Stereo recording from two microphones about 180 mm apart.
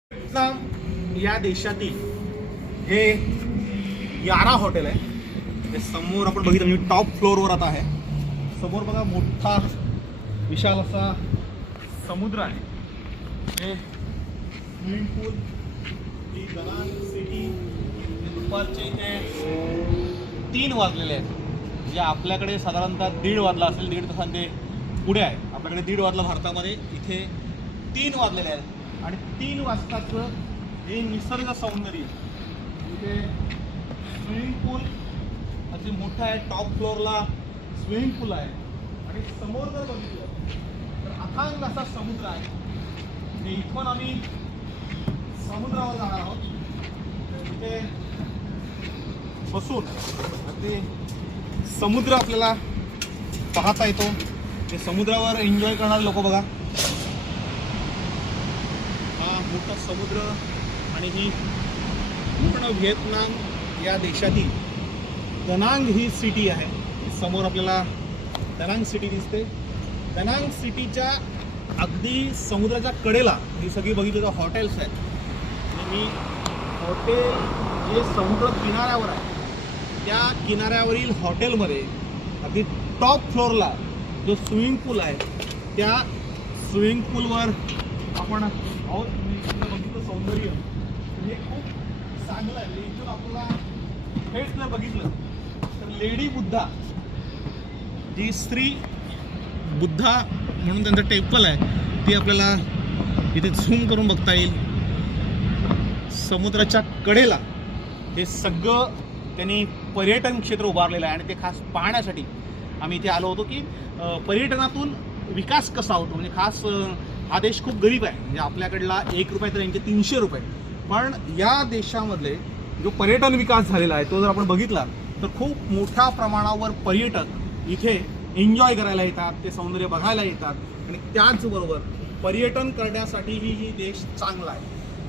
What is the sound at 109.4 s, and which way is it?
A man's voice, 10° right (ahead or behind).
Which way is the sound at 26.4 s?
90° right.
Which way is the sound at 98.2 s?
70° right (ahead or behind).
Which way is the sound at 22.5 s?
10° right (ahead or behind).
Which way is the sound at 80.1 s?
80° right.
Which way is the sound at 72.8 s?
40° right (ahead or behind).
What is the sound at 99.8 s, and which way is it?
Speech, 90° right.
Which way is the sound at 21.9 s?
5° right (ahead or behind).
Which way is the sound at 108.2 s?
50° right (ahead or behind).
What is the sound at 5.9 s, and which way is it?
A man's voice, centre (ahead or behind).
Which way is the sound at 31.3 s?
5° right (ahead or behind).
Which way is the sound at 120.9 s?
20° right (ahead or behind).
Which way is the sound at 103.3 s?
90° right.